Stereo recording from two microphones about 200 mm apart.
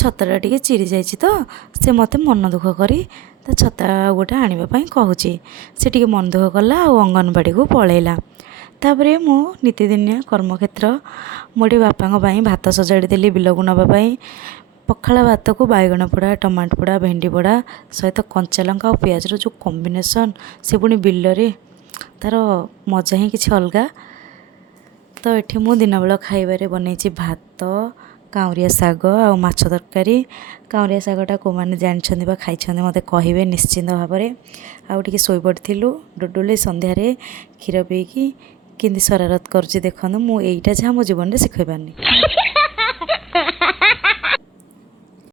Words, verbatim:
ଛତାଟା ଟିକେ ଚିରି ଯାଇଛି ତ ସେ ମୋତେ ମନ ଦୁଃଖ କରି ତା ଛତା ଗୋଟେ ଆଣିବା ପାଇଁ କହୁଛି। ସେ ଟିକେ ମନ ଦୁଃଖ କଲା ଆଉ ଅଙ୍ଗନବାଡ଼ିକୁ ପଳେଇଲା। ତାପରେ ମୁଁ ନିତିଦିନିଆ କର୍ମକ୍ଷେତ୍ର ମୁଁ ଟିକେ ବାପାଙ୍କ ପାଇଁ ଭାତ ସଜାଡ଼ି ଦେଲି ବିଲକୁ ନେବା ପାଇଁ। ପଖାଳ ଭାତକୁ ବାଇଗଣ ପୋଡ଼ା, ଟମାଟୋ ପୋଡ଼ା, ଭେଣ୍ଡି ପୋଡ଼ା ସହିତ କଞ୍ଚା ଲଙ୍କା ଆଉ ପିଆଜର ଯେଉଁ କମ୍ବିନେସନ୍, ସେ ପୁଣି ବିଲରେ, ତା'ର ମଜା ହିଁ କିଛି ଅଲଗା। ତ ଏଠି ମୁଁ ଦିନବେଳ ଖାଇବାରେ ବନେଇଛି ଭାତ, କାଉଁରିଆ ଶାଗ ଆଉ ମାଛ ତରକାରୀ। କାଉଁରିଆ ଶାଗଟା କେଉଁମାନେ ଜାଣିଛନ୍ତି ବା ଖାଇଛନ୍ତି ମୋତେ କହିବେ ନିଶ୍ଚିନ୍ତ ଭାବରେ। ଆଉ ଟିକେ ଶୋଇପଡ଼ିଥିଲୁ। ଡୁଡୁଲି ସନ୍ଧ୍ୟାରେ କ୍ଷୀର ପିଇକି କେମିତି ଶରାରତ କରୁଛି ଦେଖନ୍ତୁ। ମୁଁ ଏଇଟା ଯାହା ମୋ ଜୀବନରେ ଶିଖେଇ ପାରିନି।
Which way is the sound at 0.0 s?
55° right (ahead or behind).